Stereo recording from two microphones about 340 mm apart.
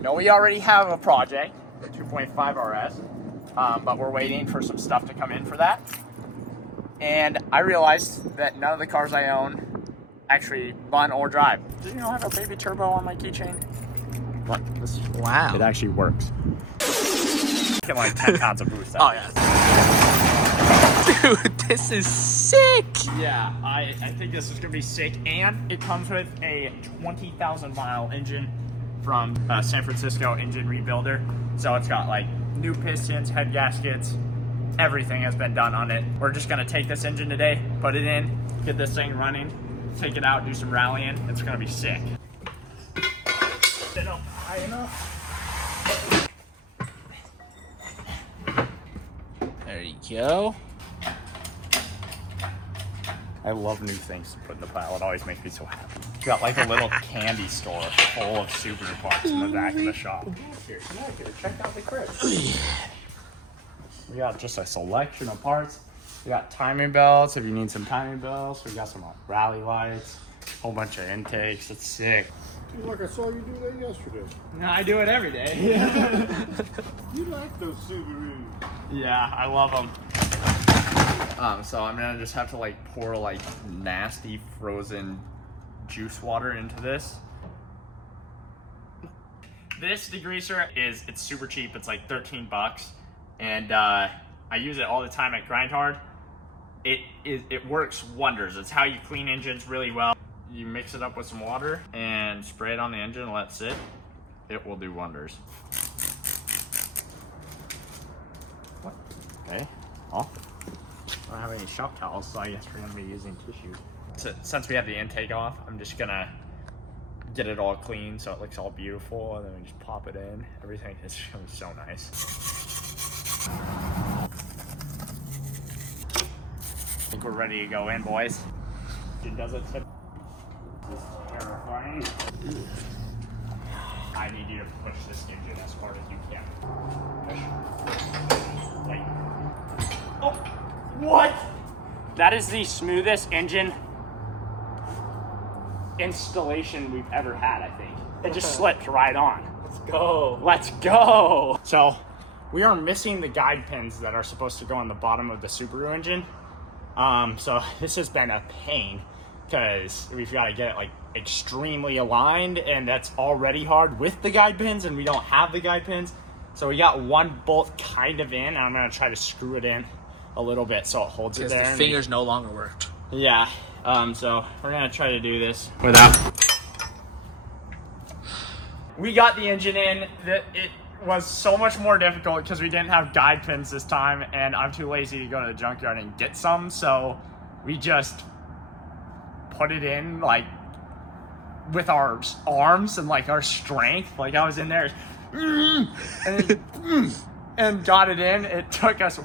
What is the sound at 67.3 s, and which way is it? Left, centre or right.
A man's voice, centre.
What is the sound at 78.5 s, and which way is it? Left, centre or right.
Speech, centre.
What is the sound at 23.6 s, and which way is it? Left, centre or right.
Speech, centre.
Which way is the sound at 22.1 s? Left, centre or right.
Centre.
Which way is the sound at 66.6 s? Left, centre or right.
Right.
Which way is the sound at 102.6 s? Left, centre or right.
Centre.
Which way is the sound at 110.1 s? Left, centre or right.
Centre.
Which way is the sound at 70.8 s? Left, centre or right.
Centre.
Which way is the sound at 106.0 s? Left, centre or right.
Centre.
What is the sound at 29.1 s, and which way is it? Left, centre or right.
Speech, centre.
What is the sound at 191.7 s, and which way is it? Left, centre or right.
A man's voice, centre.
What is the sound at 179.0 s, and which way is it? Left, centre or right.
A man's voice, centre.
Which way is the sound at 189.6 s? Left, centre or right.
Centre.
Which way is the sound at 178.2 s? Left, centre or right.
Centre.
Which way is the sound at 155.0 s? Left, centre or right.
Centre.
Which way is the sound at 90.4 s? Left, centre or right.
Centre.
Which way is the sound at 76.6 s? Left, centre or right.
Centre.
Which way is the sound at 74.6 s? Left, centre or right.
Right.